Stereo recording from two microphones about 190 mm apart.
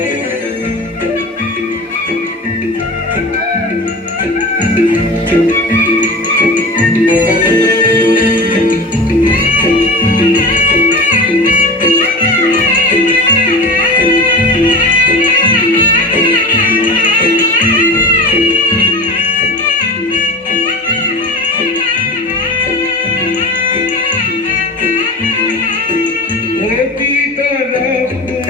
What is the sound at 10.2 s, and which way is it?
Music, 45° left (ahead or behind).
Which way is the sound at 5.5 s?
40° left (ahead or behind).